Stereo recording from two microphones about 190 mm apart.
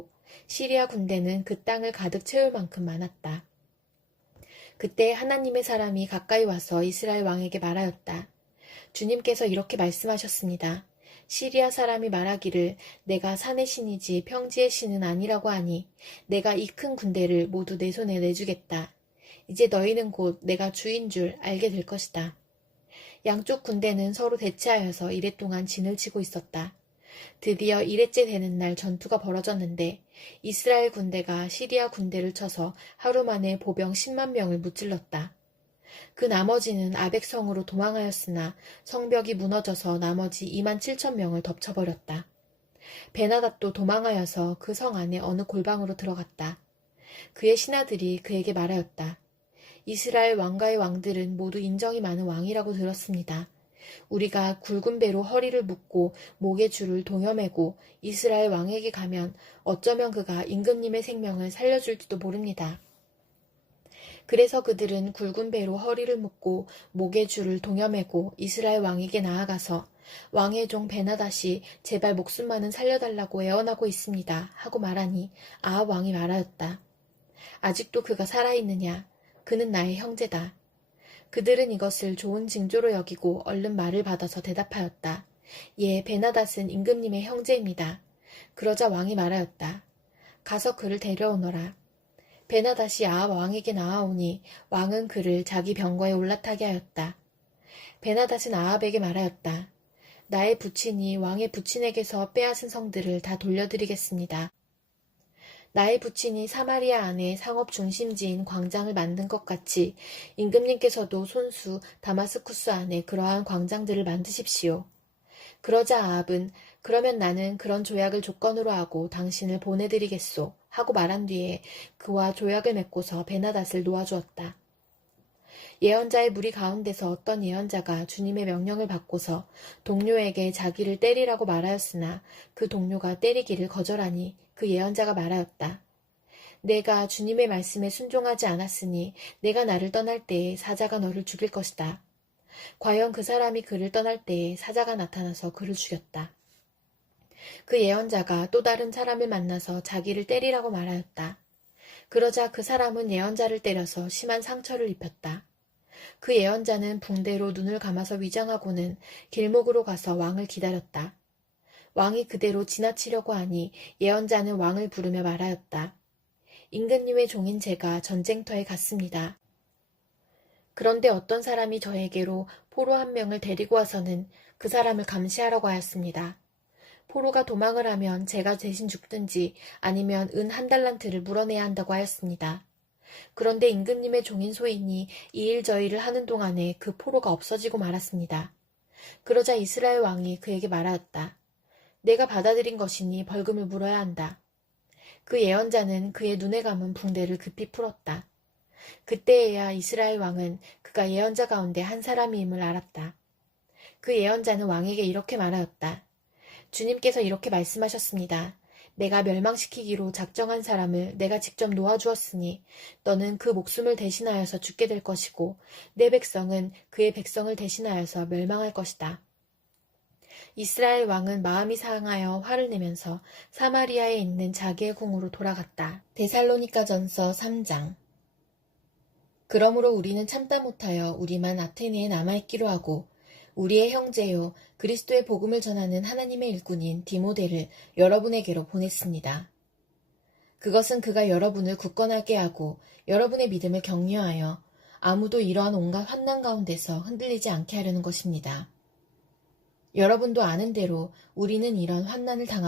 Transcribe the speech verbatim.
시리아 군대는 그 땅을 가득 채울 만큼 많았다. 그때 하나님의 사람이 가까이 와서 이스라엘 왕에게 말하였다. 주님께서 이렇게 말씀하셨습니다. 시리아 사람이 말하기를 내가 산의 신이지 평지의 신은 아니라고 하니 내가 이 큰 군대를 모두 내 손에 내주겠다. 이제 너희는 곧 내가 주인 줄 알게 될 것이다. 양쪽 군대는 서로 대치하여서 이래 동안 진을 치고 있었다. 드디어 일회째 되는 날 전투가 벌어졌는데 이스라엘 군대가 시리아 군대를 쳐서 하루 만에 보병 십만 명을 무찔렀다. 그 나머지는 아벡성으로 도망하였으나 성벽이 무너져서 나머지 이만 칠천 명을 덮쳐버렸다. 베나닷도 도망하여서 그 성 안에 어느 골방으로 들어갔다. 그의 신하들이 그에게 말하였다. 이스라엘 왕가의 왕들은 모두 인정이 많은 왕이라고 들었습니다. 우리가 굵은 배로 허리를 묶고 목에 줄을 동여매고 이스라엘 왕에게 가면 어쩌면 그가 임금님의 생명을 살려줄지도 모릅니다. 그래서 그들은 굵은 배로 허리를 묶고 목에 줄을 동여매고 이스라엘 왕에게 나아가서 왕의 종 베나닷이 제발 목숨만은 살려달라고 애원하고 있습니다 하고 말하니 아합 왕이 말하였다. 아직도 그가 살아있느냐? 그는 나의 형제다. 그들은 이것을 좋은 징조로 여기고 얼른 말을 받아서 대답하였다. 예, 베나닷은 임금님의 형제입니다. 그러자 왕이 말하였다. 가서 그를 데려오너라. 베나닷이 아합 왕에게 나아오니 왕은 그를 자기 병거에 올라타게 하였다. 베나닷은 아합에게 말하였다. 나의 부친이 왕의 부친에게서 빼앗은 성들을 다 돌려드리겠습니다. 나의 부친이 사마리아 안에 상업 중심지인 광장을 만든 것 같이 임금님께서도 손수 다마스쿠스 안에 그러한 광장들을 만드십시오. 그러자 아합은 그러면 나는 그런 조약을 조건으로 하고 당신을 보내드리겠소 하고 말한 뒤에 그와 조약을 맺고서 베나닷을 놓아주었다. 예언자의 무리 가운데서 어떤 예언자가 주님의 명령을 받고서 동료에게 자기를 때리라고 말하였으나 그 동료가 때리기를 거절하니 그 예언자가 말하였다. 내가 주님의 말씀에 순종하지 않았으니 내가 나를 떠날 때에 사자가 너를 죽일 것이다. 과연 그 사람이 그를 떠날 때에 사자가 나타나서 그를 죽였다. 그 예언자가 또 다른 사람을 만나서 자기를 때리라고 말하였다. 그러자 그 사람은 예언자를 때려서 심한 상처를 입혔다. 그 예언자는 붕대로 눈을 감아서 위장하고는 길목으로 가서 왕을 기다렸다. 왕이 그대로 지나치려고 하니 예언자는 왕을 부르며 말하였다. 임금님의 종인 제가 전쟁터에 갔습니다. 그런데 어떤 사람이 저에게로 포로 한 명을 데리고 와서는 그 사람을 감시하라고 하였습니다. 포로가 도망을 하면 제가 대신 죽든지 아니면 은 한 달란트를 물어내야 한다고 하였습니다. 그런데 임금님의 종인 소인이 이 일 저 일을 하는 동안에 그 포로가 없어지고 말았습니다. 그러자 이스라엘 왕이 그에게 말하였다. 내가 받아들인 것이니 벌금을 물어야 한다. 그 예언자는 그의 눈에 감은 붕대를 급히 풀었다. 그때에야 이스라엘 왕은 그가 예언자 가운데 한 사람임을 알았다. 그 예언자는 왕에게 이렇게 말하였다. 주님께서 이렇게 말씀하셨습니다. 내가 멸망시키기로 작정한 사람을 내가 직접 놓아주었으니 너는 그 목숨을 대신하여서 죽게 될 것이고 내 백성은 그의 백성을 대신하여서 멸망할 것이다. 이스라엘 왕은 마음이 상하여 화를 내면서 사마리아에 있는 자기의 궁으로 돌아갔다. 데살로니가전서 삼 장. 그러므로 우리는 참다 못하여 우리만 아테네에 남아있기로 하고 우리의 형제요 그리스도의 복음을 전하는 하나님의 일꾼인 디모데를 여러분에게로 보냈습니다. 그것은 그가 여러분을 굳건하게 하고 여러분의 믿음을 격려하여 아무도 이러한 온갖 환난 가운데서 흔들리지 않게 하려는 것입니다. 여러분도 아는 대로 우리는 이런 환난을 당하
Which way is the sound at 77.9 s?
40° right (ahead or behind).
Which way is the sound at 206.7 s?
45° right (ahead or behind).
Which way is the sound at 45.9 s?
45° right (ahead or behind).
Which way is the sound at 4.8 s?
45° right (ahead or behind).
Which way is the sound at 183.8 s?
40° right (ahead or behind).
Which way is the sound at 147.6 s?
45° right (ahead or behind).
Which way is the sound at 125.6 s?
45° right (ahead or behind).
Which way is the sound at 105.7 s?
40° right (ahead or behind).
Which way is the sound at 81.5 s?
45° right (ahead or behind).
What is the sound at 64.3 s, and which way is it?
Speech, 40° right (ahead or behind).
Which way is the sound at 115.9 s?
45° right (ahead or behind).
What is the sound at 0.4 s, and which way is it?
A woman's voice, 40° right (ahead or behind).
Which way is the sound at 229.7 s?
40° right (ahead or behind).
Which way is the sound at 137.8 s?
40° right (ahead or behind).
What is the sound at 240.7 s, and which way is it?
A woman's voice, 40° right (ahead or behind).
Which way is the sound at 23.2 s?
45° right (ahead or behind).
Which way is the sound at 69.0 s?
45° right (ahead or behind).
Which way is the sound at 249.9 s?
40° right (ahead or behind).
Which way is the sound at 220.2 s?
45° right (ahead or behind).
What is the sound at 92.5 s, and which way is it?
Speech, 40° right (ahead or behind).